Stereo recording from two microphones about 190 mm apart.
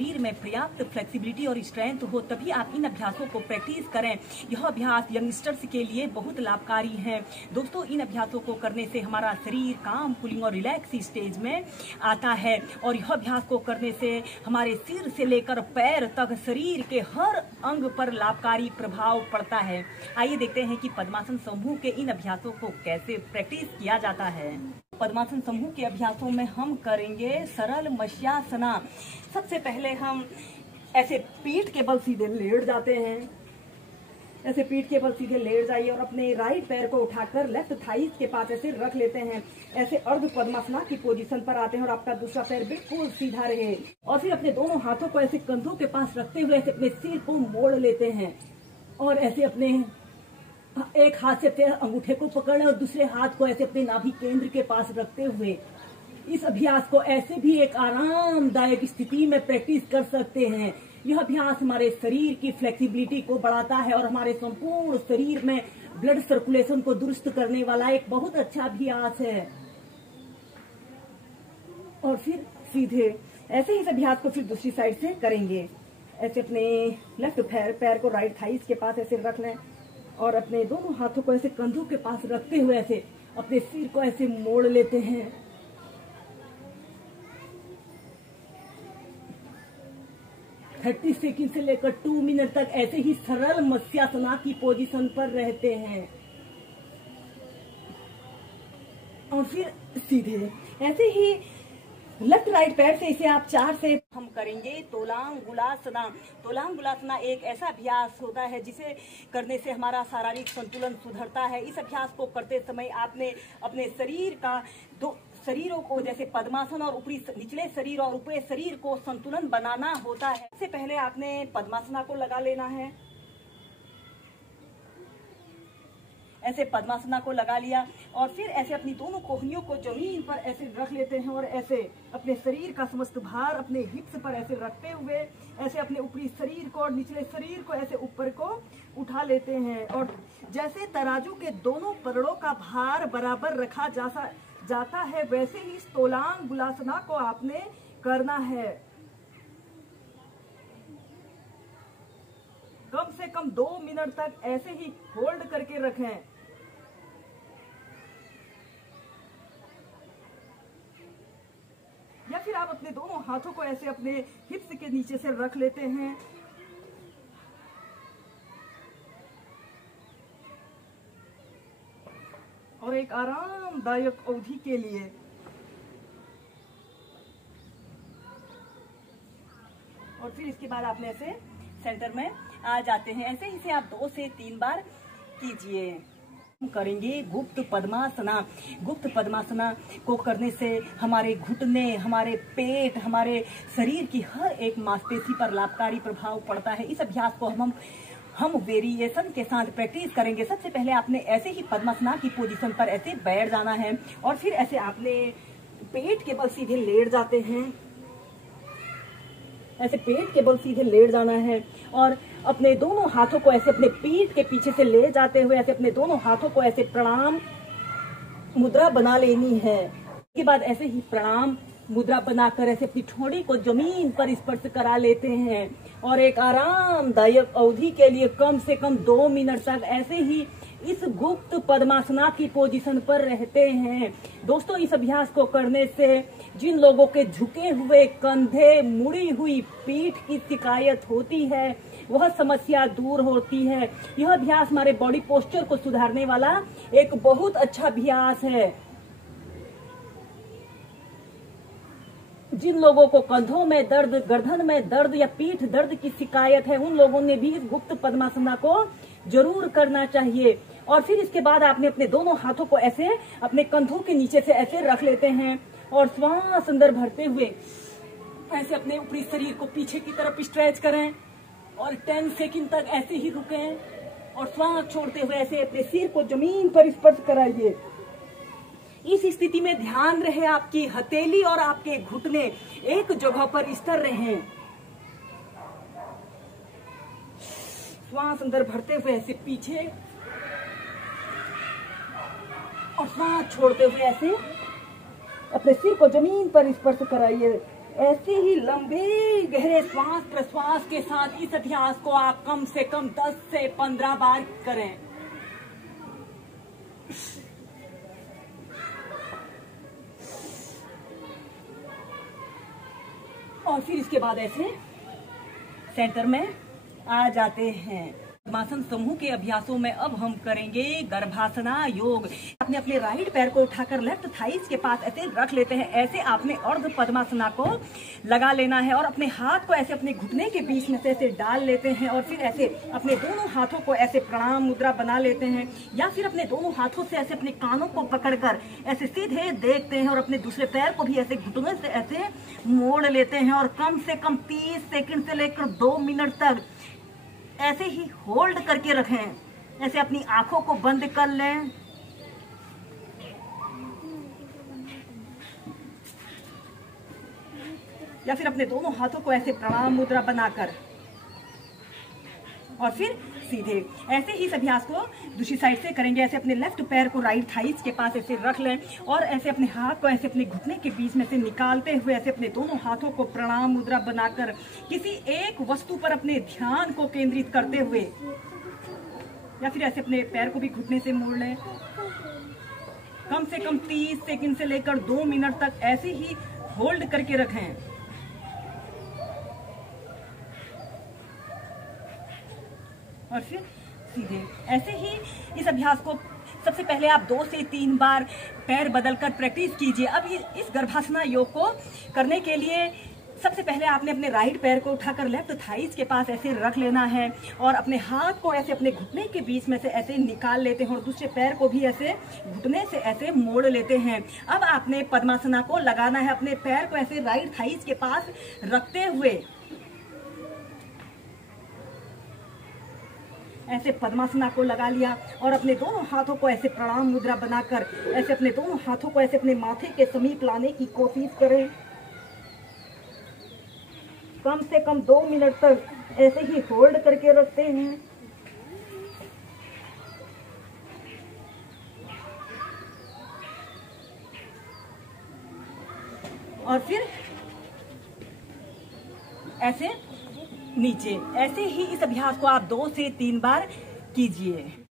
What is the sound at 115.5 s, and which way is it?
A woman's voice, 10° left (ahead or behind).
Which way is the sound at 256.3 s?
25° left (ahead or behind).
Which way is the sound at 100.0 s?
10° right (ahead or behind).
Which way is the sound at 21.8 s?
Centre (ahead or behind).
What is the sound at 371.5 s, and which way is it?
A woman's voice, 5° right (ahead or behind).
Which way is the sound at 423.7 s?
5° right (ahead or behind).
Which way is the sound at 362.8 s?
Centre (ahead or behind).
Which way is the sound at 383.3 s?
Centre (ahead or behind).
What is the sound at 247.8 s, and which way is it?
Speech, 30° left (ahead or behind).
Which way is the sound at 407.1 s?
Centre (ahead or behind).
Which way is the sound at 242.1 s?
30° left (ahead or behind).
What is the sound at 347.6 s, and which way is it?
Speech, centre (ahead or behind).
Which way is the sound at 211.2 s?
30° left (ahead or behind).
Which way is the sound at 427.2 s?
Centre (ahead or behind).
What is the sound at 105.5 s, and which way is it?
Speech, centre (ahead or behind).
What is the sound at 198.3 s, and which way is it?
Speech, 5° right (ahead or behind).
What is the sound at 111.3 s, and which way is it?
Speech, centre (ahead or behind).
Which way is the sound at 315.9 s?
Centre (ahead or behind).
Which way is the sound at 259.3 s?
30° left (ahead or behind).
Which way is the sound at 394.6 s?
Centre (ahead or behind).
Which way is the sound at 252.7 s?
25° left (ahead or behind).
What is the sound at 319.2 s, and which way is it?
Speech, centre (ahead or behind).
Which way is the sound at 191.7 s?
5° right (ahead or behind).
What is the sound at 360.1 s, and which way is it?
A woman's voice, centre (ahead or behind).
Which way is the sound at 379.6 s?
Centre (ahead or behind).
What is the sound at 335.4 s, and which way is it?
Speech, centre (ahead or behind).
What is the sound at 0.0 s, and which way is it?
A woman's voice, centre (ahead or behind).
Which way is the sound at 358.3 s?
Centre (ahead or behind).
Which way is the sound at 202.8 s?
10° right (ahead or behind).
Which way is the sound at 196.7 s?
5° right (ahead or behind).